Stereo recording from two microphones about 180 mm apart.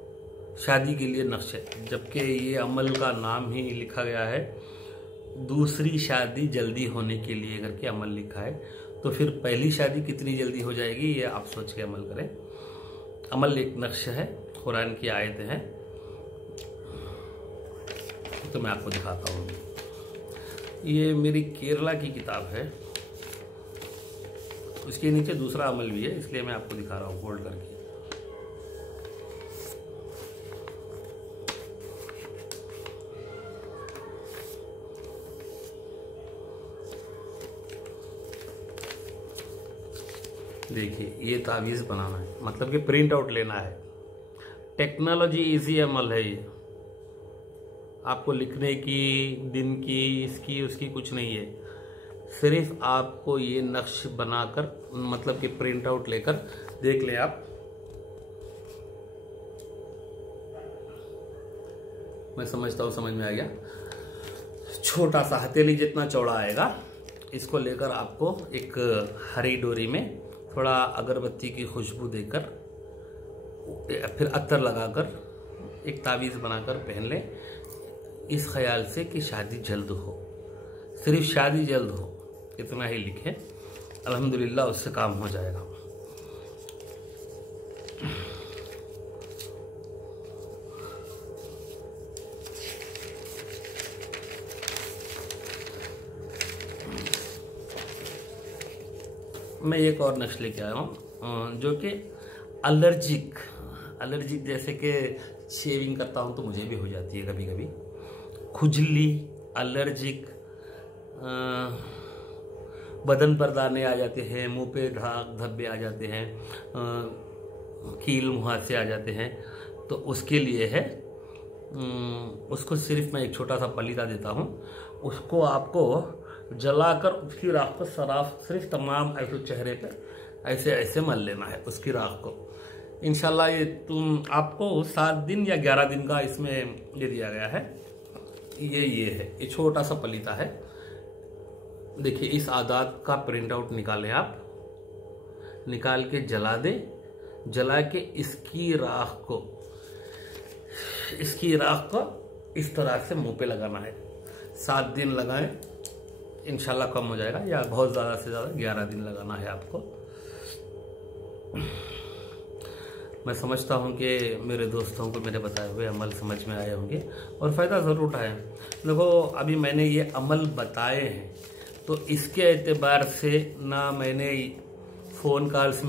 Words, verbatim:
शादी के लिए नक्शे, जबकि ये अमल का नाम ही लिखा गया है दूसरी शादी जल्दी होने के लिए करके अमल लिखा है। तो फिर पहली शादी कितनी जल्दी हो जाएगी ये आप सोच के अमल करें। अमल एक नक्शा है, कुरान की आयतें हैं, तो मैं आपको दिखाता हूँ। ये मेरी केरला की किताब है, उसके नीचे दूसरा अमल भी है, इसलिए मैं आपको दिखा रहा हूँ फोल्ड करके। देखिए ये तावीज़ बनाना है, मतलब कि प्रिंट आउट लेना है। टेक्नोलॉजी इजी अमल है ये, आपको लिखने की, दिन की, इसकी उसकी कुछ नहीं है। सिर्फ आपको ये नक्श बनाकर, मतलब कि प्रिंट आउट लेकर देख लें आप। मैं समझता हूँ समझ में आ गया। छोटा सा हथेली जितना चौड़ा आएगा, इसको लेकर आपको एक हरी डोरी में थोड़ा अगरबत्ती की खुशबू देकर, फिर अत्तर लगाकर एक तावीज़ बनाकर पहन लें, इस ख्याल से कि शादी जल्द हो, सिर्फ शादी जल्द हो, इतना ही लिखें। अल्हम्दुलिल्लाह उससे काम हो जाएगा। मैं एक और नक्श लेके आया हूँ जो कि एलर्जिक एलर्जिक जैसे कि शेविंग करता हूँ तो मुझे भी हो जाती है कभी कभी खुजली, एलर्जिक, बदन पर दाने आ जाते हैं, मुंह पे दाग धब्बे आ जाते हैं, कील मुहासे आ जाते हैं, तो उसके लिए है। उसको सिर्फ मैं एक छोटा सा पलीदा देता हूँ, उसको आपको जलाकर उसकी राख को सराफ सिर्फ तमाम ऐसे चेहरे पे ऐसे ऐसे मल लेना है उसकी राख को। इंशाल्लाह ये तुम आपको सात दिन या ग्यारह दिन का इसमें ये दिया गया है। ये ये है, ये छोटा सा पलीता है। देखिए इस आदात का प्रिंट आउट निकालें आप, निकाल के जला दें, जला के इसकी राख को इसकी राख को इस तरह से मुंह पे लगाना है। सात दिन लगाएं, इंशाल्लाह कम हो जाएगा, या बहुत ज़्यादा से ज़्यादा ग्यारह दिन लगाना है आपको। मैं समझता हूँ कि मेरे दोस्तों को मेरे बताए हुए अमल समझ में आए होंगे और फ़ायदा ज़रूर उठाएं। देखो अभी मैंने ये अमल बताए हैं, तो इसके एतबार से ना मैंने फ़ोन कॉल्स में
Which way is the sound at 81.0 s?
10° left (ahead or behind).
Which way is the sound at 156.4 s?
10° left (ahead or behind).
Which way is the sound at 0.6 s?
10° left (ahead or behind).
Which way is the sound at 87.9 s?
10° left (ahead or behind).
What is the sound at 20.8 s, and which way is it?
A man's voice, 10° left (ahead or behind).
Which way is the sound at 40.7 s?
15° left (ahead or behind).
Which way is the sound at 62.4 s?
25° left (ahead or behind).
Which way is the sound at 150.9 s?
10° left (ahead or behind).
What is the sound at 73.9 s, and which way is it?
Speech, 10° left (ahead or behind).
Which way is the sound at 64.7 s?
20° left (ahead or behind).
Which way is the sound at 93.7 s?
50° right (ahead or behind).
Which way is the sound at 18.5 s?
10° left (ahead or behind).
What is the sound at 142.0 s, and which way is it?
Speech, 20° left (ahead or behind).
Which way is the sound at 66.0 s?
15° left (ahead or behind).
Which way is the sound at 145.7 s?
15° left (ahead or behind).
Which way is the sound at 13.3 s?
10° left (ahead or behind).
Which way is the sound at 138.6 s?
15° left (ahead or behind).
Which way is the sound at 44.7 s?
10° left (ahead or behind).